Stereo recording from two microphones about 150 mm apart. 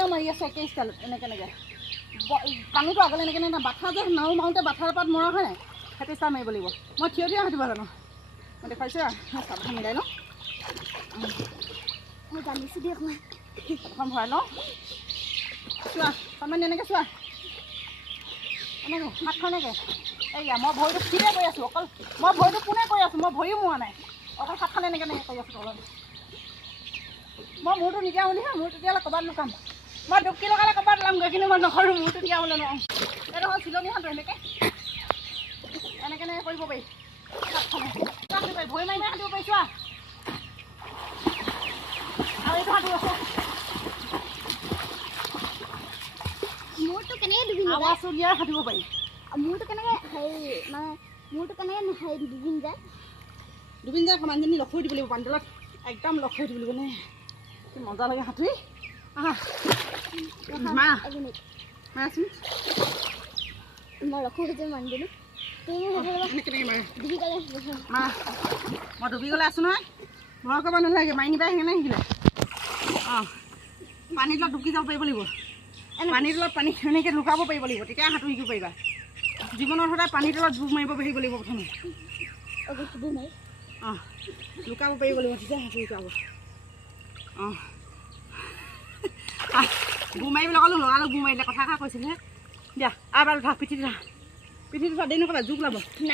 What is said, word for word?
মাৰি আছে একে ষ্টাইলত এনেকৈ এনেকৈ পানীটো আগলৈ এনেকৈ এনেকৈ বাঠা যে নাও মাৰোঁতে বাঠাৰ পাত মৰা হয় নাই সেইটো ষ্টাইল মাৰিব লাগিব মই থিয় থিয় সাঁতুৰিব জানো মই দেখুৱাইছোঁ আৰু চাদৰখন মিলাই লওঁ মই জানিছোঁ দিয়ক মই চাদৰখন ভৰাই লওঁ চোৱা অকণমান এনেকৈ চোৱা এনেকৈ হাতখন এনেকৈ এইয়া মই ভৰিটো ফিৰে কৰি আছোঁ অকল মই ভৰিটো পোনে কৰি আছোঁ মই ভৰিও মোৱা নাই অকল হাতখন এনেকৈ এনেকৈ কৰি আছোঁ তলত মই মূৰটো নিদিয়া বুলিহে মোৰ তেতিয়াহ'লে ক'ৰবাত নোকাম মই ডুবকি লগালে ক'ৰবাত ওলামগৈ কিন্তু মই নকৰোঁ মূৰটো দিয়া বুলি নোৱাৰোঁ এইটো হ'ল চিলনী সাঁতোৰ এনেকৈ এনেকৈ এনেকৈ কৰিব পাৰি হাতখনে সাঁতুৰিব পাৰি ভৰি মাৰি মাৰি সাঁতুৰিব পাৰি চোৱা আৰু এইটো সাঁতোৰ আছে মূৰটো কেনেকৈ ডুবি আৱাজ উলিয়াই সাঁতুৰিব পাৰি মূৰটো কেনেকৈ হেৰি মানে মূৰটো কেনেকৈ হেৰি ডুবিন যায় ডুবিন যায় মানুহজনী লখৰি দিব লাগিব পানীতলত একদম লখৰি দিব লাগিব নে কি মজা লাগে সাঁতুৰি আহা মা মাৰাচোন মই লখৰি হৈছোঁ মানুহজনী মা মই ডুবি গ'লে আছোঁ নহয় ভয় কৰিব নালাগে মাৰি নিবাই সেইকাৰণে শিকিলে অঁ পানীৰ তলত ডুবকি যাব পাৰিব লাগিব পানীৰ তলত পানী এনেকৈ লুকাব পাৰিব লাগিব তেতিয়া সাঁতুৰি শিকিব পাৰিবা জীৱনত সদায় পানীৰ তলত ডুব মাৰিব পাৰিব লাগিব প্ৰথমে অঁ লুকাব পাৰিব লাগিব তেতিয়া সাঁতুৰি শিকাব অঁ গু মাৰিবলৈ ক'লোঁ ল'ৰালৈ গু মাৰিলে কথা কথা কৈছিলেহে দিয়া আৰু বাৰু উঠা পিঠিত উঠা পিঠিত উঠা দেৰি নকবা জোক ওলাব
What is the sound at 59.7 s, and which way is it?
A woman's voice, 5° left (ahead or behind).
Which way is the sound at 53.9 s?
45° left (ahead or behind).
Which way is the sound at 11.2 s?
20° left (ahead or behind).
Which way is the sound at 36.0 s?
15° left (ahead or behind).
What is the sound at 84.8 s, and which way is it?
Speech, 55° left (ahead or behind).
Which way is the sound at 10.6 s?
30° left (ahead or behind).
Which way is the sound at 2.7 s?
15° left (ahead or behind).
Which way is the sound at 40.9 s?
10° left (ahead or behind).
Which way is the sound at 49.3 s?
20° left (ahead or behind).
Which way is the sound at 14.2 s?
10° left (ahead or behind).